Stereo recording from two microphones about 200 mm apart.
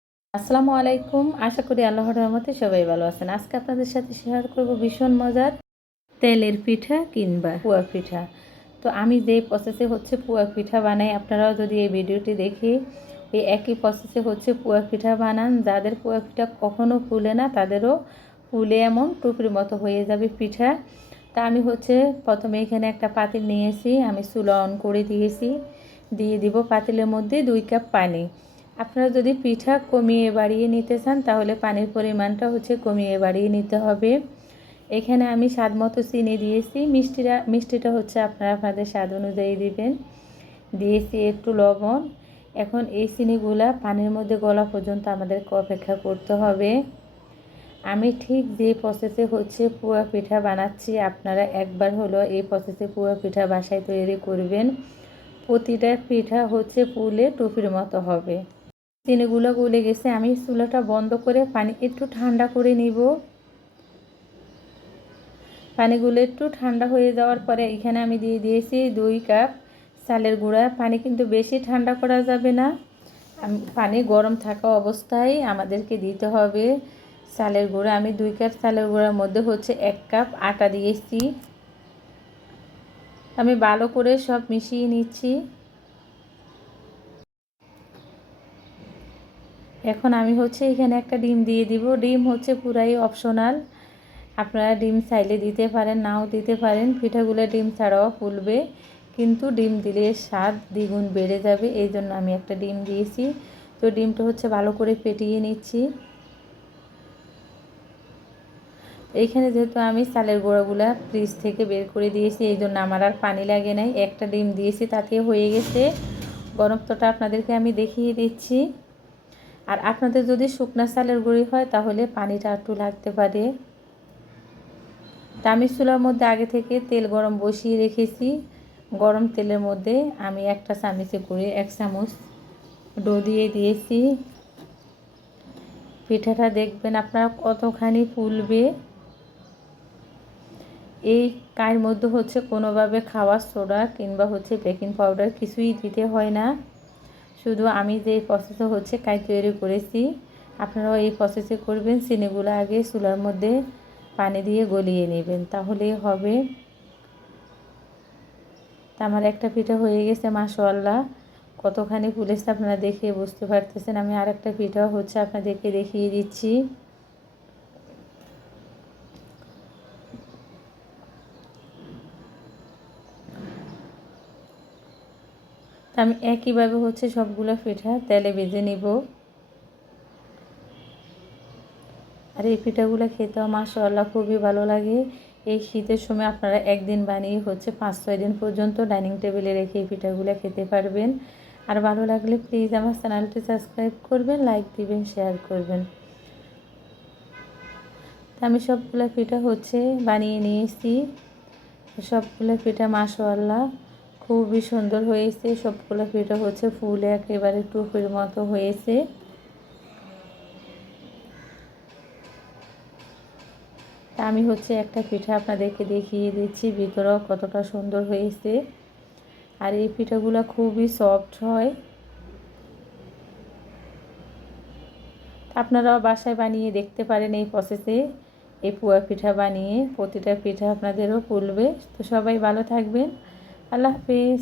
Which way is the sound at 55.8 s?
5° left (ahead or behind).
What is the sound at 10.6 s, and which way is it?
A woman's voice, 5° right (ahead or behind).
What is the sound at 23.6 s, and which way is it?
A woman's voice, 5° left (ahead or behind).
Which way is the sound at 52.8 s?
5° left (ahead or behind).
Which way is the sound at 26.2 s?
Centre (ahead or behind).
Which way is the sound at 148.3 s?
10° right (ahead or behind).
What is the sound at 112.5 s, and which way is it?
A woman's voice, centre (ahead or behind).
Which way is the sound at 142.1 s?
10° right (ahead or behind).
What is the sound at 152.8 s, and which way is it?
A woman's voice, 15° right (ahead or behind).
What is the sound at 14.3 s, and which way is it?
A woman's voice, 5° right (ahead or behind).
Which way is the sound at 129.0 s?
5° left (ahead or behind).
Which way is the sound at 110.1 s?
Centre (ahead or behind).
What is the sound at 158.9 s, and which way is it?
A woman's voice, 5° right (ahead or behind).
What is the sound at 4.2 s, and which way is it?
A woman's voice, 5° right (ahead or behind).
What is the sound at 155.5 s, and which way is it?
A woman's voice, 5° right (ahead or behind).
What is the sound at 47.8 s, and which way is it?
A woman's voice, 5° left (ahead or behind).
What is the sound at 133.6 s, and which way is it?
Speech, 25° left (ahead or behind).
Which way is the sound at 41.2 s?
5° left (ahead or behind).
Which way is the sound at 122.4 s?
5° right (ahead or behind).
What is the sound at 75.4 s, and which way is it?
A woman's voice, 10° right (ahead or behind).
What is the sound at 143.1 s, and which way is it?
A woman's voice, centre (ahead or behind).